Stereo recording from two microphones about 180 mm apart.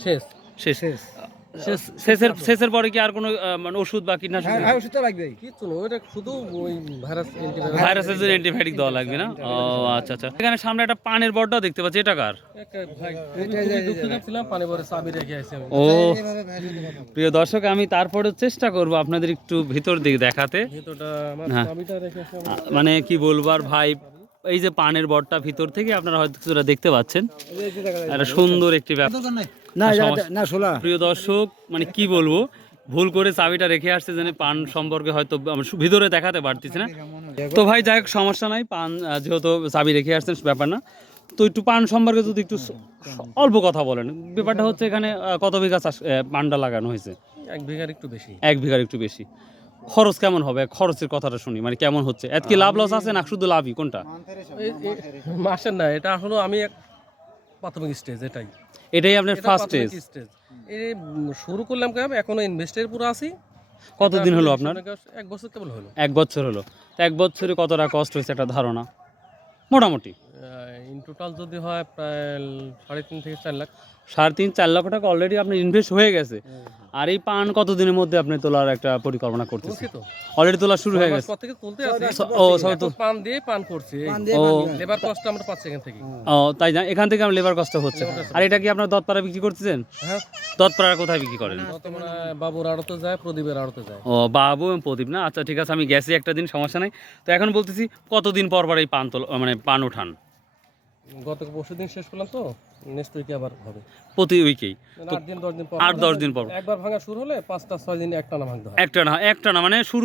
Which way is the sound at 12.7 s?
65° left (ahead or behind).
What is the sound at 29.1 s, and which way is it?
Speech, 35° right (ahead or behind).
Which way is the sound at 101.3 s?
35° left (ahead or behind).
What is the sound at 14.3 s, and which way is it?
Speech, 30° left (ahead or behind).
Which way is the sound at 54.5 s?
15° left (ahead or behind).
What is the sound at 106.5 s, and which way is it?
Speech, 35° left (ahead or behind).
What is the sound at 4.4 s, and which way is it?
Speech, 75° left (ahead or behind).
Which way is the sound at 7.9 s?
Centre (ahead or behind).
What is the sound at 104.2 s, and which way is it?
Speech, centre (ahead or behind).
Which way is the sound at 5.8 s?
20° left (ahead or behind).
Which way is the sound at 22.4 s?
45° right (ahead or behind).